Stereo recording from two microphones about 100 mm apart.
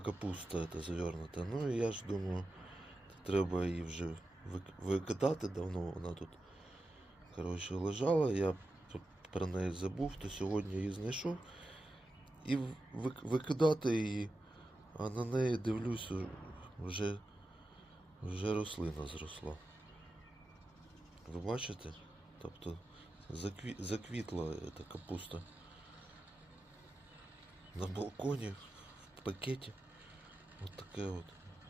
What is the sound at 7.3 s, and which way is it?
Speech, 10° right (ahead or behind).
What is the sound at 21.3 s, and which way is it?
Speech, 10° right (ahead or behind).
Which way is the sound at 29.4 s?
65° left (ahead or behind).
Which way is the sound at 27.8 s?
10° right (ahead or behind).